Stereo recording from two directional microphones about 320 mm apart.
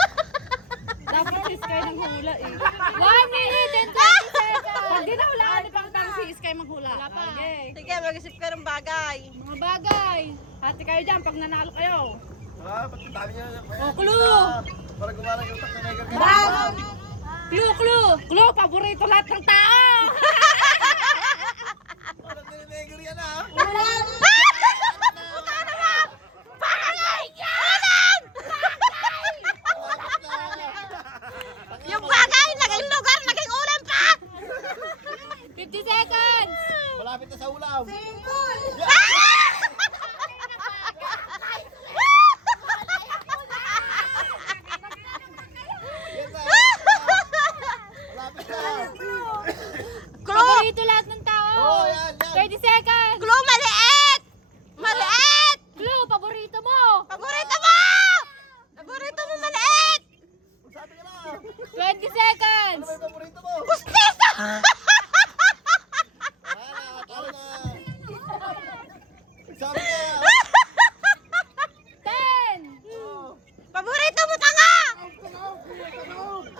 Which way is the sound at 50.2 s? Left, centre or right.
Centre.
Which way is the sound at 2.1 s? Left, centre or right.
Left.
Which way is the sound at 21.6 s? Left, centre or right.
Centre.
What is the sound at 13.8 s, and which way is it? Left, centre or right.
Speech, right.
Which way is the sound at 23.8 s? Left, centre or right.
Left.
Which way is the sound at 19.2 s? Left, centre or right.
Left.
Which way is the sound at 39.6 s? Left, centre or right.
Centre.